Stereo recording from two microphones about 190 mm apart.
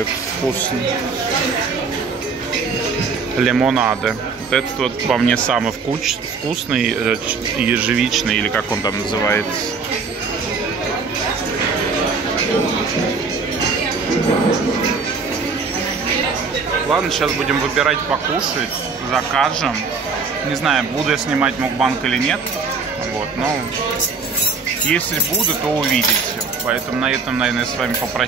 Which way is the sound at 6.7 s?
5° right (ahead or behind).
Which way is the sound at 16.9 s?
Centre (ahead or behind).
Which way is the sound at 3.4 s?
5° right (ahead or behind).